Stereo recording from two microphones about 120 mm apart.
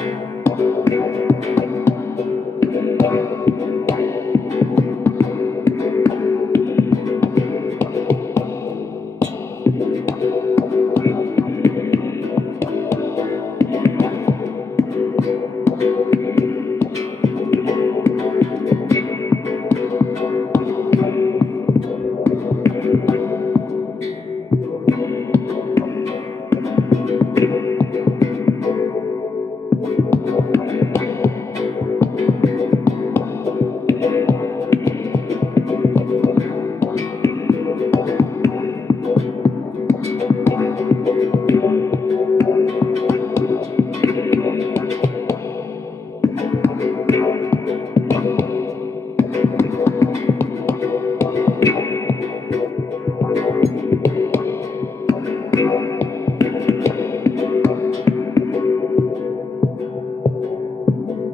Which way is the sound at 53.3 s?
25° left (ahead or behind).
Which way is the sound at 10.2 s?
20° left (ahead or behind).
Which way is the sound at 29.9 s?
25° left (ahead or behind).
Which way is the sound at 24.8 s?
25° left (ahead or behind).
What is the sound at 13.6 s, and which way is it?
Music, 20° left (ahead or behind).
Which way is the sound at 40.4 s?
25° left (ahead or behind).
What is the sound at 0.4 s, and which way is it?
Music, 20° left (ahead or behind).